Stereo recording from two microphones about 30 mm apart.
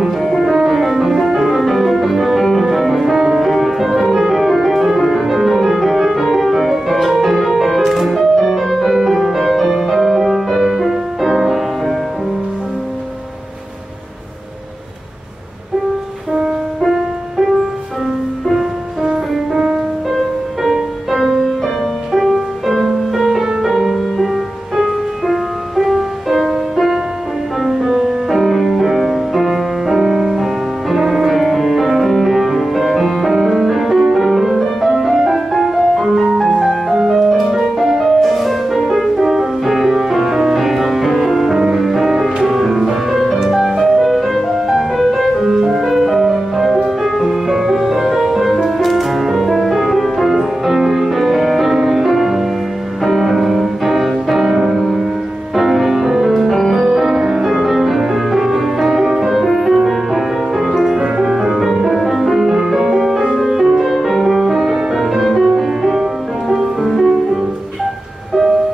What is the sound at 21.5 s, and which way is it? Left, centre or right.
Music, centre.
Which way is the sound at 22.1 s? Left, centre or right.
Centre.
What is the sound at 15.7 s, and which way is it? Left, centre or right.
Music, centre.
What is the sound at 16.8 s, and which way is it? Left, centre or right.
Music, centre.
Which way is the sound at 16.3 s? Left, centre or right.
Right.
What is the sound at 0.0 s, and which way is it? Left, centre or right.
Music, centre.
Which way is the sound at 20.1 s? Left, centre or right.
Centre.